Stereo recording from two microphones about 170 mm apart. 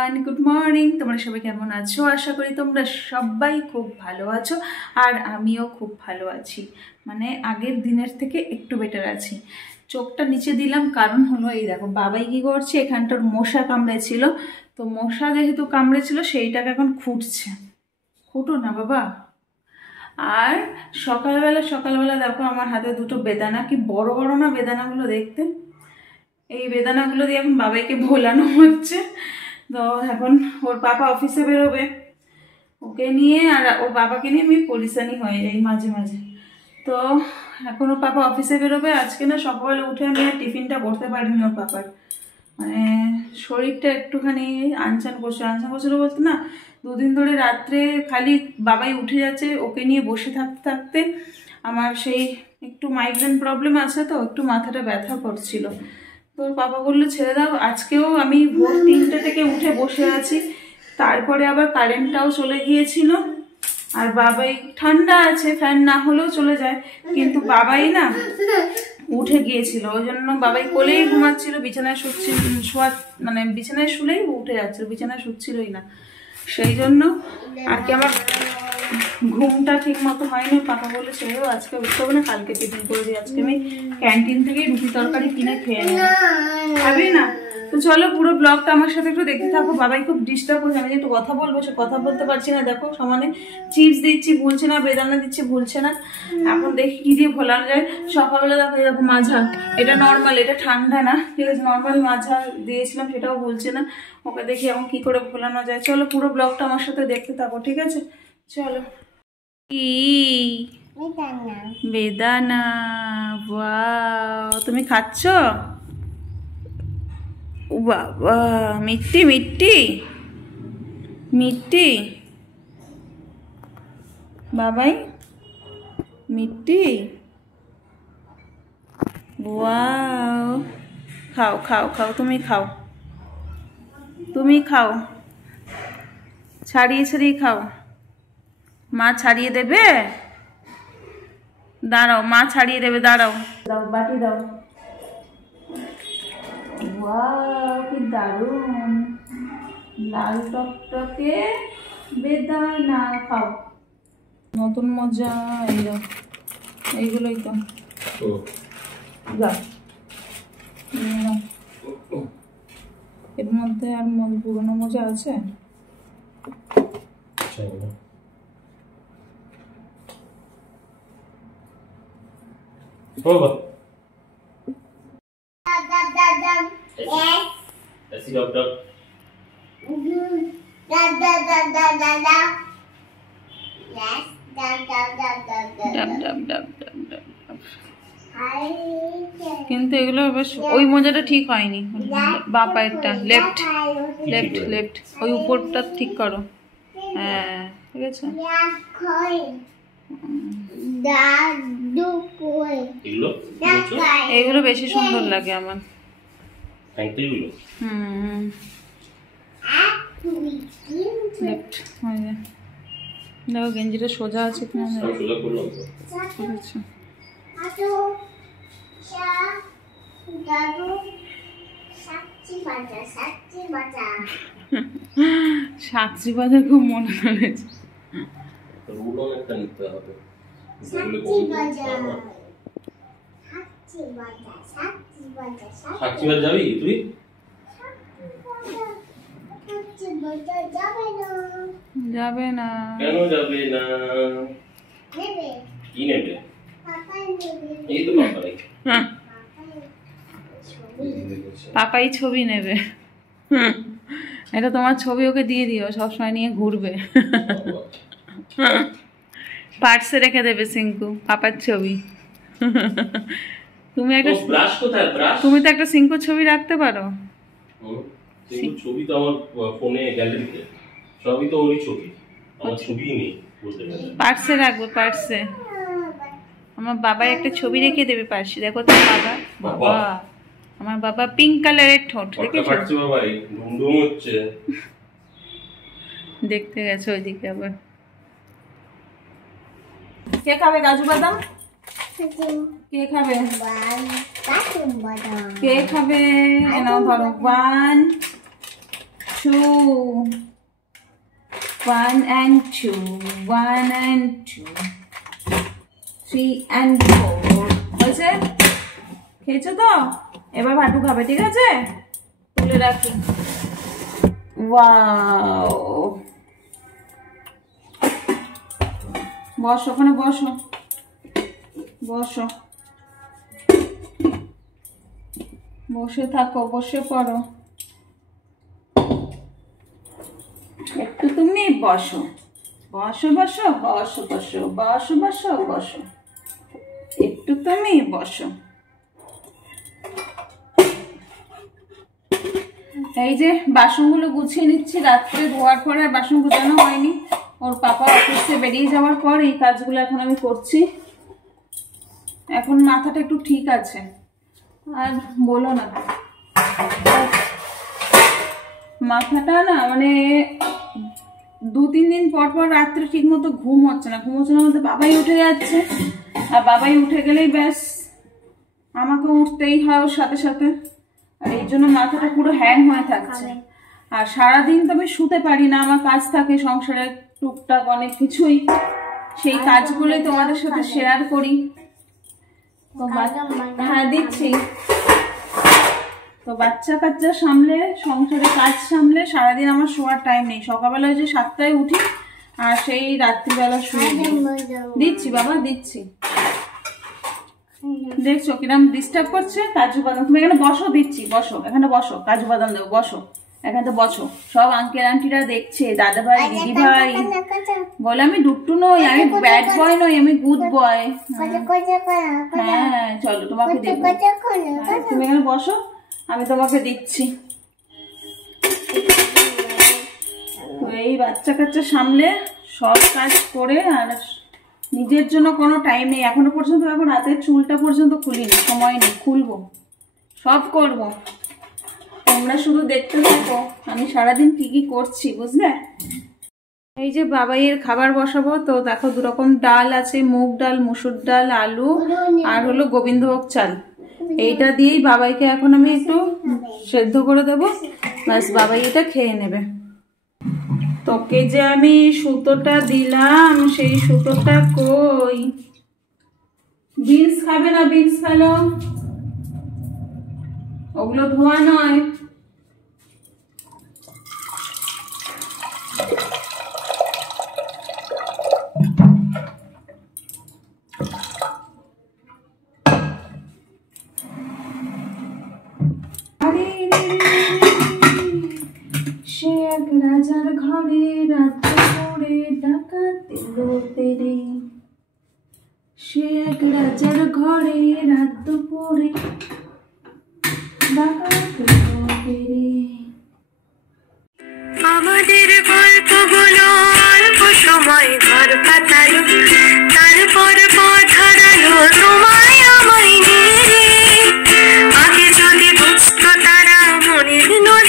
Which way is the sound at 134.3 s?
5° left (ahead or behind).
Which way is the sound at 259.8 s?
15° right (ahead or behind).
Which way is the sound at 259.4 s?
10° right (ahead or behind).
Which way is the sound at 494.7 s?
80° left.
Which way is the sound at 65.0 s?
5° left (ahead or behind).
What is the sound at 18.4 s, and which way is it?
Speech, 10° left (ahead or behind).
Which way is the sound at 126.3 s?
85° right.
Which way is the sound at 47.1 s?
Centre (ahead or behind).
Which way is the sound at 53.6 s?
5° right (ahead or behind).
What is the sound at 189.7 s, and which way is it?
A woman's voice, 5° right (ahead or behind).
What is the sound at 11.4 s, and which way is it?
A woman's voice, 30° left (ahead or behind).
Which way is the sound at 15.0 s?
5° left (ahead or behind).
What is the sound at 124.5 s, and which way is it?
A woman's voice, 40° right (ahead or behind).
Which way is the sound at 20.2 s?
Centre (ahead or behind).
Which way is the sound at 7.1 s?
5° left (ahead or behind).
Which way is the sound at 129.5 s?
25° right (ahead or behind).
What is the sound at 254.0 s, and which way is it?
A woman's voice, 5° right (ahead or behind).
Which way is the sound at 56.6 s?
Centre (ahead or behind).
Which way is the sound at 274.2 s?
5° right (ahead or behind).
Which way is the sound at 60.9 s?
5° left (ahead or behind).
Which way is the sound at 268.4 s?
10° right (ahead or behind).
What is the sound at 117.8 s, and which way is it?
A woman's voice, centre (ahead or behind).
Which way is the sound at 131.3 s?
5° left (ahead or behind).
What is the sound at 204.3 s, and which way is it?
A woman's voice, 15° right (ahead or behind).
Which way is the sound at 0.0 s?
Centre (ahead or behind).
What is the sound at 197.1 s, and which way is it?
Speech, 10° right (ahead or behind).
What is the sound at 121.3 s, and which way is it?
A woman's voice, 5° left (ahead or behind).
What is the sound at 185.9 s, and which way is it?
Speech, 5° right (ahead or behind).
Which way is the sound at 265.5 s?
5° right (ahead or behind).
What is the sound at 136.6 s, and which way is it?
A woman's voice, 5° left (ahead or behind).